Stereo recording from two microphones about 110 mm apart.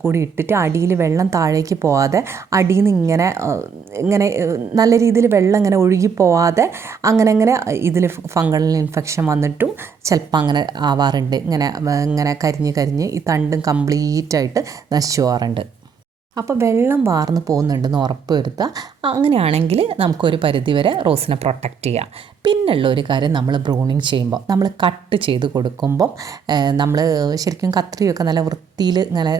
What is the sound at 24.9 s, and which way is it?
Speech, 50° right (ahead or behind).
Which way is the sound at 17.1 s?
35° right (ahead or behind).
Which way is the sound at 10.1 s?
35° right (ahead or behind).